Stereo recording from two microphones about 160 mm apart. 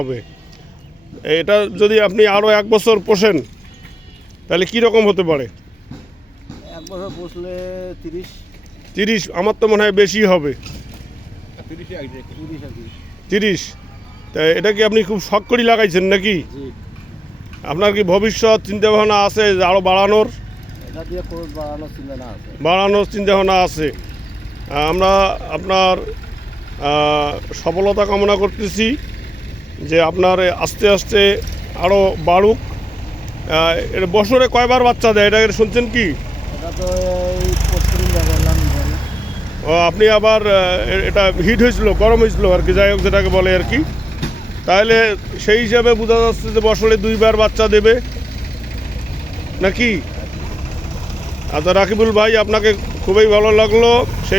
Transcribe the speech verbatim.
হবে। এটা যদি আপনি আরও এক বছর পোষেন তাহলে কীরকম হতে পারে? এক বছর পোষলে তিরিশ তিরিশ আমার তো মনে হয় বেশি হবে। তিরিশ তা এটা কি আপনি খুব শখ করে লাগাইছেন নাকি? আপনার কি ভবিষ্যৎ চিন্তাভাবনা আছে যে আরও বাড়ানোর? বাড়ানোর চিন্তাভাবনা আছে। আমরা আপনার সফলতা কামনা করতেছি যে আপনার আস্তে আস্তে আরও বাড়ুক। এটা বছরে কয়বার বাচ্চা দেয় এটা শুনছেন কি? ও আপনি আবার এটা হিট হয়েছিল, গরম হয়েছিল আর কি, যাই হোক যেটাকে বলে আর কি। তাহলে সেই হিসাবে বোঝা যাচ্ছে যে বছরে দুইবার বাচ্চা দেবে নাকি? আচ্ছা রাকিবুল ভাই, আপনাকে খুবই ভালো লাগলো। সেই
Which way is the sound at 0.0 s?
Centre (ahead or behind).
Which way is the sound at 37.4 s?
45° left (ahead or behind).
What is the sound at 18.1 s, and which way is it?
Speech, 5° left (ahead or behind).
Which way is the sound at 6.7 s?
40° left (ahead or behind).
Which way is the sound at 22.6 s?
Centre (ahead or behind).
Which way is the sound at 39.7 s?
Centre (ahead or behind).